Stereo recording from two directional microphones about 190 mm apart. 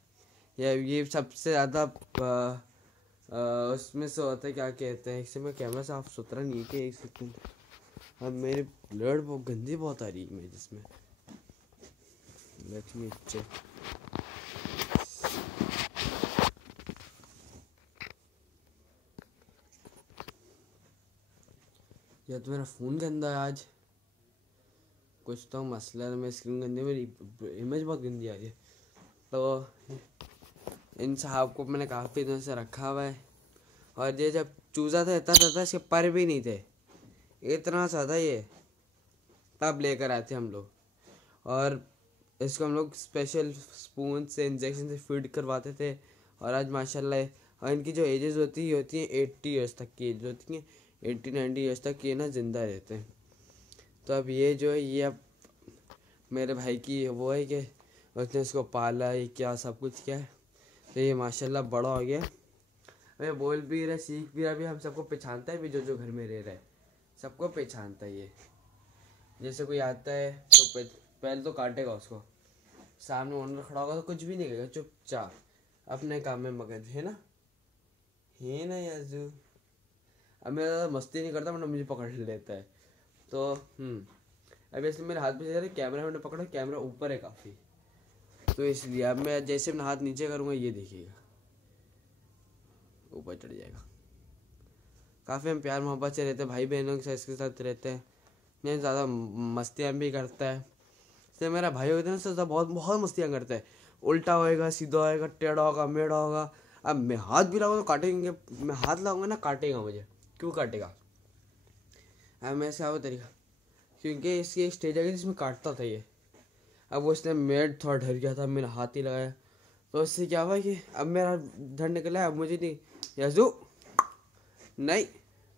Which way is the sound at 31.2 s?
10° right (ahead or behind).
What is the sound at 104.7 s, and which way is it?
Speech, 5° right (ahead or behind).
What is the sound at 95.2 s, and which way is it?
A man's voice, centre (ahead or behind).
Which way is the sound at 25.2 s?
10° right (ahead or behind).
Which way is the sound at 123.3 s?
10° right (ahead or behind).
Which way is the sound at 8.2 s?
5° left (ahead or behind).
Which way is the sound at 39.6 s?
5° right (ahead or behind).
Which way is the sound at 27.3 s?
15° right (ahead or behind).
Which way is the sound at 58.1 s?
20° right (ahead or behind).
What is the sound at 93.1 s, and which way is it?
A man's voice, centre (ahead or behind).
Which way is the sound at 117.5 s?
Centre (ahead or behind).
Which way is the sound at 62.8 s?
5° right (ahead or behind).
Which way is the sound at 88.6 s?
5° left (ahead or behind).